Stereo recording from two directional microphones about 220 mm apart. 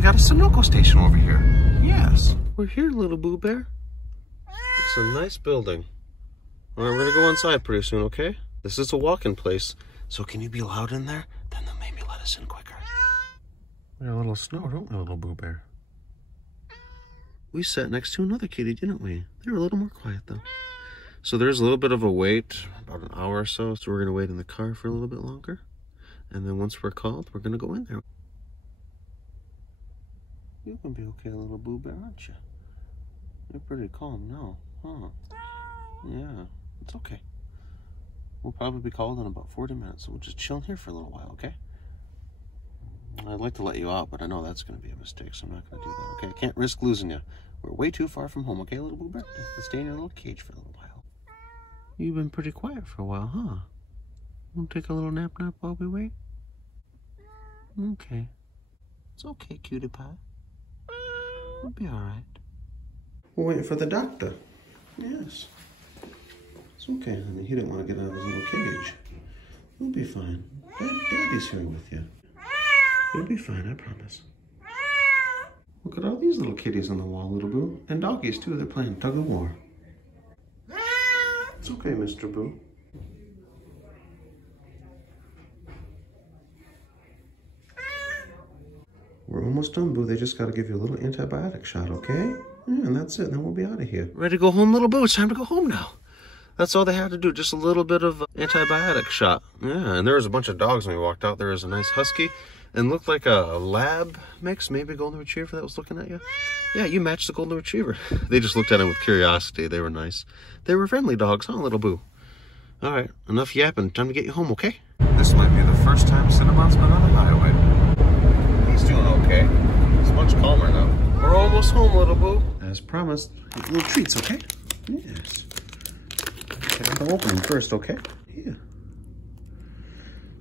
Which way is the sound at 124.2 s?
Centre (ahead or behind).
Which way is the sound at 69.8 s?
15° right (ahead or behind).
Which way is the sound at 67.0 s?
15° right (ahead or behind).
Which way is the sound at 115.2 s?
15° right (ahead or behind).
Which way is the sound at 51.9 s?
5° right (ahead or behind).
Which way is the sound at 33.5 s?
35° left (ahead or behind).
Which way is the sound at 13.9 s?
10° right (ahead or behind).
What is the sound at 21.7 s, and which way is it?
Speech, 5° right (ahead or behind).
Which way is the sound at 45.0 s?
25° left (ahead or behind).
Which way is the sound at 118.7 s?
Centre (ahead or behind).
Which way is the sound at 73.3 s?
35° left (ahead or behind).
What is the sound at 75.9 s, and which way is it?
Speech, 10° right (ahead or behind).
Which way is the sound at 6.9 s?
10° right (ahead or behind).